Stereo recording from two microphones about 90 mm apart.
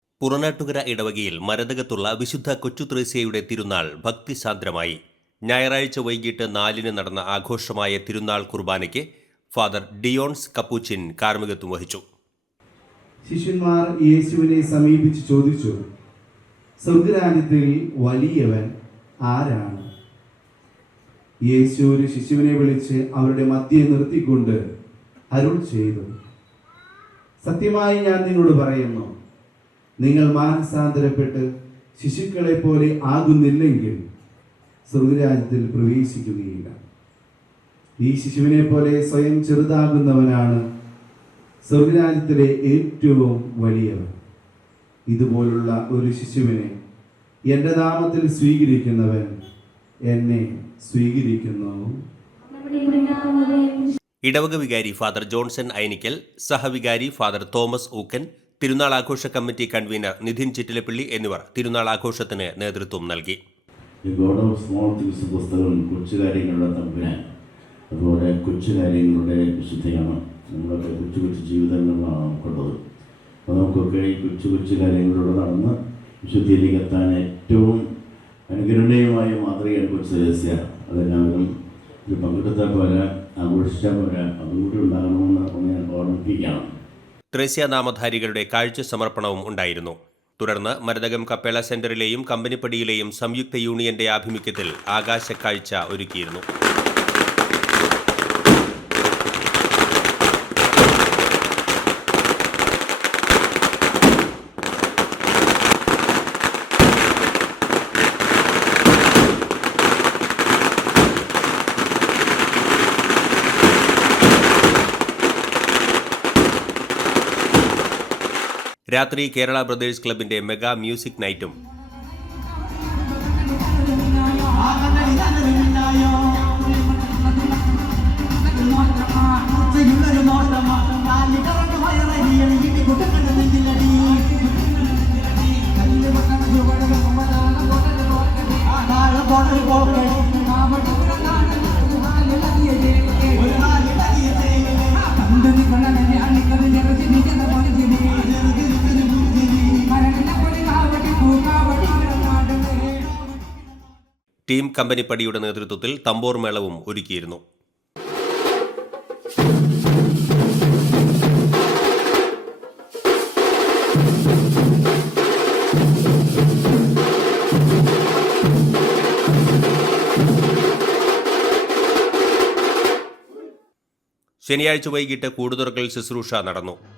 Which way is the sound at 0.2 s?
Centre (ahead or behind).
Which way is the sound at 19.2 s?
45° left (ahead or behind).